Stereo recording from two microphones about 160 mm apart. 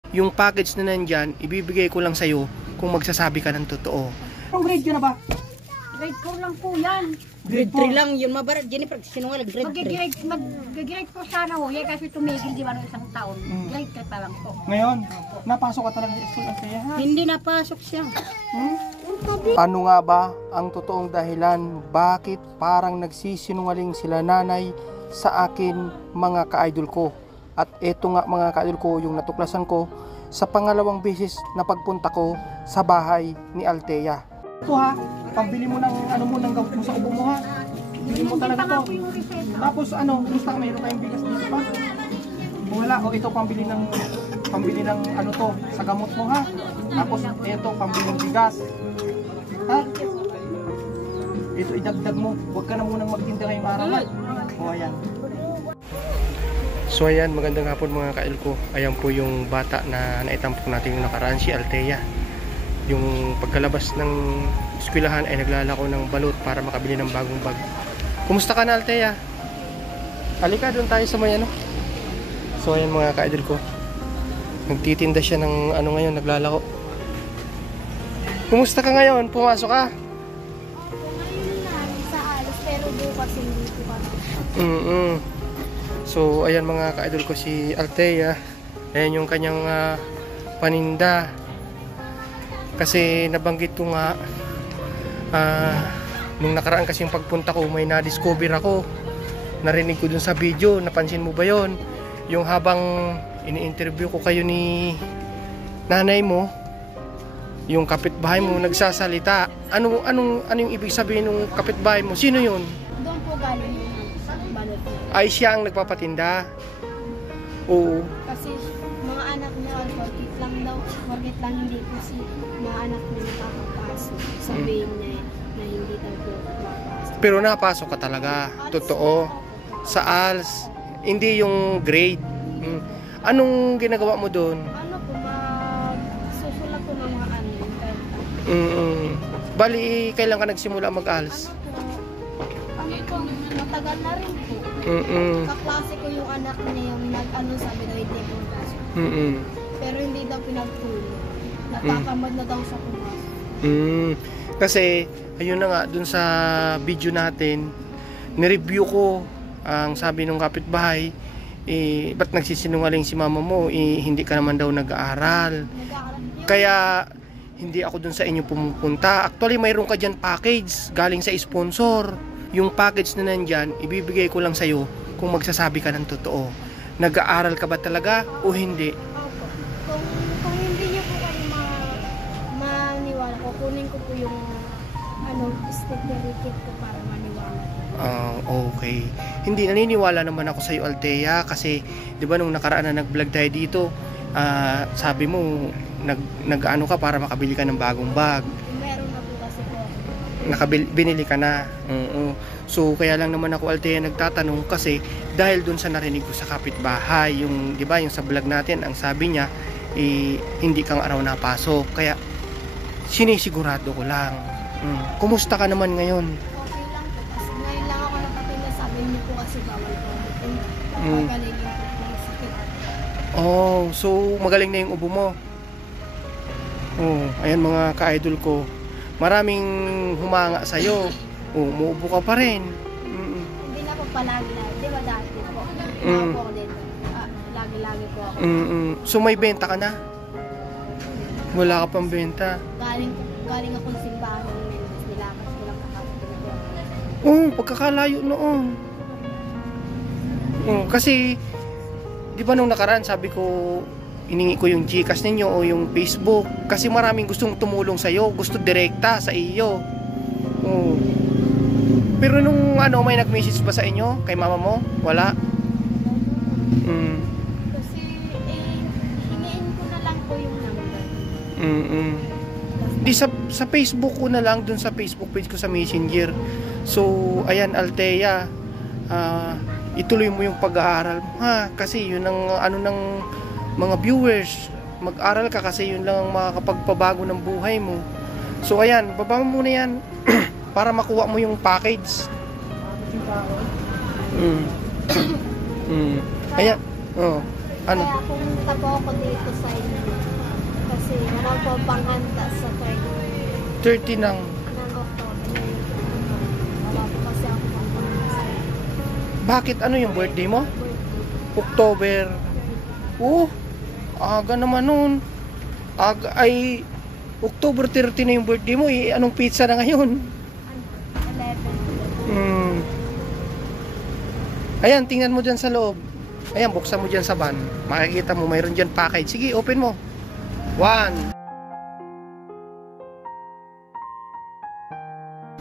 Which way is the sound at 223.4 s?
15° right (ahead or behind).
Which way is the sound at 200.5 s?
15° left (ahead or behind).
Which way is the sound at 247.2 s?
10° left (ahead or behind).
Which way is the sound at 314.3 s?
5° left (ahead or behind).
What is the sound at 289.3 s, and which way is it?
Speech, 15° left (ahead or behind).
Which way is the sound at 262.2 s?
5° left (ahead or behind).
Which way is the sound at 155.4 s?
10° left (ahead or behind).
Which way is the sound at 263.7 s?
10° left (ahead or behind).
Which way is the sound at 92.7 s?
5° left (ahead or behind).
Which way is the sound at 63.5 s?
5° left (ahead or behind).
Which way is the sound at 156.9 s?
20° left (ahead or behind).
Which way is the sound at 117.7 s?
10° left (ahead or behind).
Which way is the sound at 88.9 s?
5° left (ahead or behind).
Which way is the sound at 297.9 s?
15° left (ahead or behind).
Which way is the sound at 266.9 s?
10° left (ahead or behind).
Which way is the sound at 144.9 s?
5° left (ahead or behind).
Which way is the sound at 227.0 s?
5° left (ahead or behind).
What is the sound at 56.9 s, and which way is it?
Speech, 5° left (ahead or behind).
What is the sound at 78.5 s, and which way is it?
Speech, 10° left (ahead or behind).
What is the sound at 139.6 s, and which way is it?
A man's voice, 5° left (ahead or behind).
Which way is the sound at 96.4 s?
10° left (ahead or behind).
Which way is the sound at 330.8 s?
5° left (ahead or behind).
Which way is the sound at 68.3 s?
5° left (ahead or behind).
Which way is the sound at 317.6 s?
5° left (ahead or behind).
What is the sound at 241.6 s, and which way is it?
Speech, 10° left (ahead or behind).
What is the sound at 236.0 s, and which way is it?
Speech, 10° left (ahead or behind).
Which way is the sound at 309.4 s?
5° left (ahead or behind).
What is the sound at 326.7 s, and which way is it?
Speech, 5° left (ahead or behind).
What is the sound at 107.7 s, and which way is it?
Speech, 5° left (ahead or behind).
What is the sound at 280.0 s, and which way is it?
Speech, 15° left (ahead or behind).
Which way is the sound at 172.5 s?
5° left (ahead or behind).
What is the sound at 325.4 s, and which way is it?
Speech, 20° left (ahead or behind).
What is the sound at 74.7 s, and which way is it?
Speech, 10° left (ahead or behind).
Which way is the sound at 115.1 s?
15° left (ahead or behind).